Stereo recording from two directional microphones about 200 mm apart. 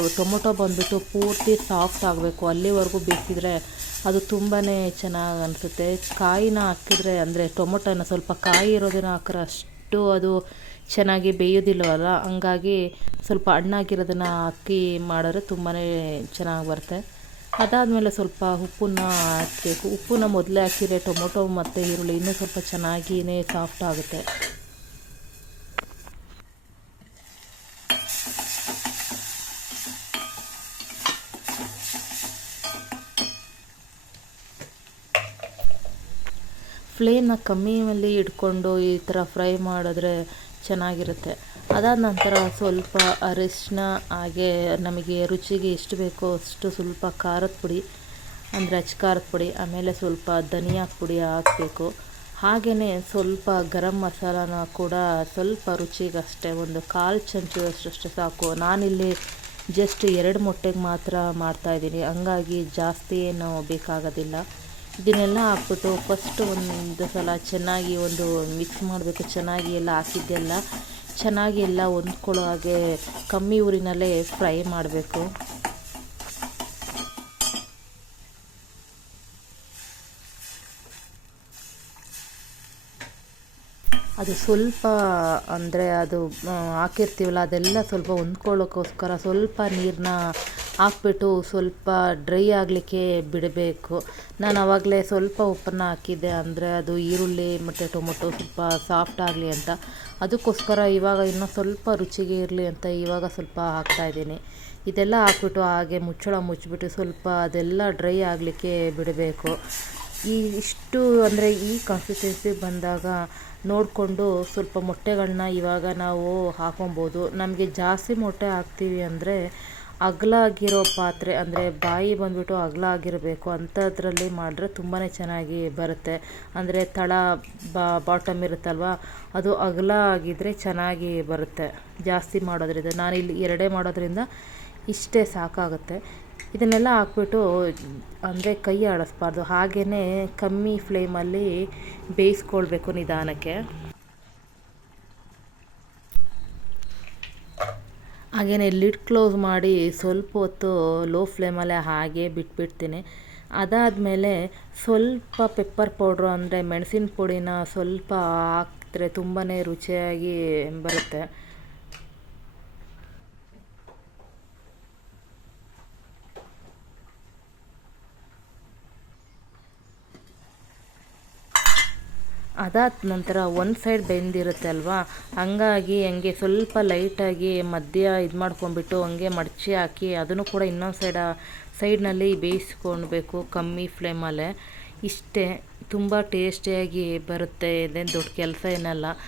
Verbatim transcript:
Tomato ಬಂದುಬಿಟ್ಟು ಪೂರ್ತಿ soft ಆಗಬೇಕು, ಅಲ್ಲಿವರೆಗೂ ಬೇಯಿಸಿದರೆ ಅದು ತುಂಬಾ ಚೆನ್ನಾಗಿ ಅನಿಸುತ್ತೆ. ಕಾಯಿನ ಹಾಕಿದರೆ ಅಂದರೆ ಟೊಮೊಟೊನ ಸ್ವಲ್ಪ ಕಾಯಿ ಇರೋದನ್ನು ಹಾಕಿದ್ರೆ ಅಷ್ಟು ಅದು ಚೆನ್ನಾಗಿ ಬೇಯೋದಿಲ್ಲವಲ್ಲ, ಹಂಗಾಗಿ ಸ್ವಲ್ಪ ಹಣ್ಣಾಗಿರೋದನ್ನು ಹಾಕಿ ಮಾಡಿದ್ರೆ ತುಂಬಾ ಚೆನ್ನಾಗಿ ಬರುತ್ತೆ. ಅದಾದಮೇಲೆ ಸ್ವಲ್ಪ ಉಪ್ಪನ್ನ ಹಾಕಬೇಕು. ಉಪ್ಪನ್ನ ಮೊದಲೇ ಹಾಕಿದರೆ ಟೊಮೊಟೊ ಮತ್ತು ಈರುಳ್ಳಿ ಇನ್ನೂ ಸ್ವಲ್ಪ ಚೆನ್ನಾಗಿಯೇ ಸಾಫ್ಟ್ ಆಗುತ್ತೆ. ಫ್ಲೇಮ್ನ ಕಮ್ಮಿಯಲ್ಲಿ ಇಟ್ಕೊಂಡು ಈ ಥರ ಫ್ರೈ ಮಾಡಿದ್ರೆ ಚೆನ್ನಾಗಿರುತ್ತೆ. ಅದಾದ ನಂತರ ಸ್ವಲ್ಪ ಅರಿಶಿನ, ಹಾಗೆ ನಮಗೆ ರುಚಿಗೆ ಎಷ್ಟು ಬೇಕೋ ಅಷ್ಟು ಸ್ವಲ್ಪ ಖಾರದ ಪುಡಿ ಅಂದರೆ ಅಚ್ಚ ಖಾರದ ಪುಡಿ, ಆಮೇಲೆ ಸ್ವಲ್ಪ ಧನಿಯಾ ಪುಡಿ ಹಾಕಬೇಕು. ಹಾಗೆಯೇ ಸ್ವಲ್ಪ ಗರಂ ಮಸಾಲಾನ ಕೂಡ ಸ್ವಲ್ಪ ರುಚಿಗಷ್ಟೇ ಒಂದು ಕಾಲು ಚಮಚದಷ್ಟು ಸಾಕು. ನಾನಿಲ್ಲಿ ಜಸ್ಟ್ ಎರಡು ಮೊಟ್ಟೆಗೆ ಮಾತ್ರ ಮಾಡ್ತಾಯಿದ್ದೀನಿ, ಹಂಗಾಗಿ ಜಾಸ್ತಿ ಏನು ಬೇಕಾಗೋದಿಲ್ಲ. ಇದನ್ನೆಲ್ಲ ಹಾಕ್ಬಿಟ್ಟು ಫಸ್ಟು ಒಂದು ಸಲ ಚೆನ್ನಾಗಿ ಒಂದು ಮಿಕ್ಸ್ ಮಾಡಬೇಕು. ಚೆನ್ನಾಗಿ ಎಲ್ಲ ಹಾಕಿದ್ದೆಲ್ಲ ಚೆನ್ನಾಗಿ ಎಲ್ಲ ಹೊಂದ್ಕೊಳ್ಳೋ ಹಾಗೆ ಕಮ್ಮಿ ಊರಿನಲ್ಲೇ ಫ್ರೈ ಮಾಡಬೇಕು. ಅದು ಸ್ವಲ್ಪ ಅಂದರೆ ಅದು ಹಾಕಿರ್ತೀವಲ್ಲ ಅದೆಲ್ಲ ಸ್ವಲ್ಪ ಹೊಂದ್ಕೊಳ್ಳೋಕ್ಕೋಸ್ಕರ ಸ್ವಲ್ಪ ನೀರನ್ನ ಹಾಕ್ಬಿಟ್ಟು ಸ್ವಲ್ಪ ಡ್ರೈ ಆಗಲಿಕ್ಕೆ ಬಿಡಬೇಕು. ನಾನು ಆವಾಗಲೇ ಸ್ವಲ್ಪ ಉಪ್ಪನ್ನು ಹಾಕಿದ್ದೆ, ಅಂದರೆ ಅದು ಈರುಳ್ಳಿ ಮತ್ತು ಟೊಮೊಟೊ ಸ್ವಲ್ಪ ಸಾಫ್ಟ್ ಆಗಲಿ ಅಂತ. ಅದಕ್ಕೋಸ್ಕರ ಇವಾಗ ಇನ್ನೂ ಸ್ವಲ್ಪ ರುಚಿಗೆ ಇರಲಿ ಅಂತ ಇವಾಗ ಸ್ವಲ್ಪ ಹಾಕ್ತಾಯಿದ್ದೀನಿ. ಇದೆಲ್ಲ ಹಾಕ್ಬಿಟ್ಟು ಹಾಗೆ ಮುಚ್ಚಳ ಮುಚ್ಚಿಬಿಟ್ಟು ಸ್ವಲ್ಪ ಅದೆಲ್ಲ ಡ್ರೈ ಆಗಲಿಕ್ಕೆ ಬಿಡಬೇಕು. ಈ ಇಷ್ಟು ಅಂದರೆ ಈ ಕನ್ಸಿಸ್ಟೆನ್ಸಿ ಬಂದಾಗ ನೋಡಿಕೊಂಡು ಸ್ವಲ್ಪ ಮೊಟ್ಟೆಗಳನ್ನ ಇವಾಗ ನಾವು ಹಾಕೊಬೋದು. ನಮಗೆ ಜಾಸ್ತಿ ಮೊಟ್ಟೆ ಹಾಕ್ತೀವಿ ಅಂದರೆ ಅಗಲ ಆಗಿರೋ ಪಾತ್ರೆ ಅಂದರೆ ಬಾಯಿ ಬಂದುಬಿಟ್ಟು ಅಗಲ ಆಗಿರಬೇಕು, ಅಂಥದ್ರಲ್ಲಿ ಮಾಡಿದ್ರೆ ತುಂಬಾ ಚೆನ್ನಾಗಿ ಬರುತ್ತೆ. ಅಂದರೆ ತಳ ಬಾ ಬಾಟಮ್ ಇರುತ್ತಲ್ವ, ಅದು ಅಗಲ ಆಗಿದ್ದರೆ ಚೆನ್ನಾಗಿ ಬರುತ್ತೆ. ಜಾಸ್ತಿ ಮಾಡೋದ್ರಿಂದ ನಾನಿಲ್ಲಿ ಎರಡೇ ಮಾಡೋದ್ರಿಂದ ಇಷ್ಟೇ ಸಾಕಾಗುತ್ತೆ. ಇದನ್ನೆಲ್ಲ ಹಾಕ್ಬಿಟ್ಟು ಅಂದರೆ ಕೈ ಆಡಿಸ್ಬಾರ್ದು, ಹಾಗೆಯೇ ಕಮ್ಮಿ ಫ್ಲೇಮಲ್ಲಿ ಬೇಯಿಸ್ಕೊಳ್ಬೇಕು ನಿಧಾನಕ್ಕೆ. ಹಾಗೆಯೇ ಲಿಡ್ ಕ್ಲೋಸ್ ಮಾಡಿ ಸ್ವಲ್ಪ ಹೊತ್ತು ಲೋ ಫ್ಲೇಮಲ್ಲೇ ಹಾಗೆ ಬಿಟ್ಬಿಡ್ತೀನಿ. ಅದಾದಮೇಲೆ ಸ್ವಲ್ಪ ಪೆಪ್ಪರ್ ಪೌಡ್ರು ಅಂದರೆ ಮೆಣಸಿನ ಪುಡಿನ ಸ್ವಲ್ಪ ಹಾಕಿದ್ರೆ ತುಂಬಾ ರುಚಿಯಾಗಿ ಬರುತ್ತೆ. ಅದಾದ ನಂತರ ಒಂದು ಸೈಡ್ ಬೆಂದಿರುತ್ತೆ ಅಲ್ವಾ, ಹಂಗಾಗಿ ಹಂಗೆ ಸ್ವಲ್ಪ ಲೈಟಾಗಿ ಮಧ್ಯ ಇದು ಮಾಡ್ಕೊಂಡ್ಬಿಟ್ಟು ಹಂಗೆ ಮಡಚಿ ಹಾಕಿ ಅದನ್ನು ಕೂಡ ಇನ್ನೊಂದು ಸೈಡ ಸೈಡ್ನಲ್ಲಿ ಬೇಯಿಸ್ಕೊಳ್ಬೇಕು ಕಮ್ಮಿ ಫ್ಲೇಮಲ್ಲೇ. ಇಷ್ಟೇ, ತುಂಬ ಟೇಸ್ಟಿಯಾಗಿ ಬರುತ್ತೆ, ಇದೇನು ದೊಡ್ಡ ಕೆಲಸ ಏನಲ್ಲ.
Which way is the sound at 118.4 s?
20° right (ahead or behind).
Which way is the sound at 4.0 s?
30° right (ahead or behind).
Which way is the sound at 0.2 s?
30° right (ahead or behind).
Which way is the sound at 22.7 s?
35° right (ahead or behind).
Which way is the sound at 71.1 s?
30° right (ahead or behind).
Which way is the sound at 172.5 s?
10° right (ahead or behind).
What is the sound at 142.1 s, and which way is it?
Speech, 15° right (ahead or behind).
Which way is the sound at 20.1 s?
30° right (ahead or behind).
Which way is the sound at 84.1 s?
20° right (ahead or behind).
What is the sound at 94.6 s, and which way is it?
Speech, 20° right (ahead or behind).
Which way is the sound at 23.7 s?
30° right (ahead or behind).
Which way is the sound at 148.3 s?
25° right (ahead or behind).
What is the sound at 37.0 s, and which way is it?
Speech, 35° right (ahead or behind).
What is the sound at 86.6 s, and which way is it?
Dishes, 15° right (ahead or behind).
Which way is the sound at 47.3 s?
30° right (ahead or behind).